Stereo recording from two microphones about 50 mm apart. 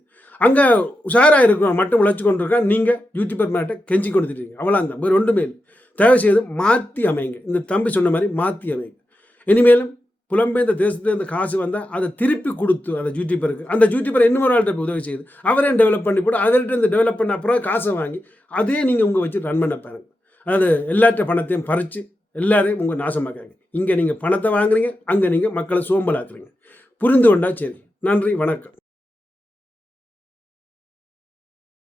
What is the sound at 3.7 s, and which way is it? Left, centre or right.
A man's voice, left.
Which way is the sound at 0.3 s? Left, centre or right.
Left.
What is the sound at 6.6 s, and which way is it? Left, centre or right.
Speech, centre.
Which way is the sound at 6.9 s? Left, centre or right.
Left.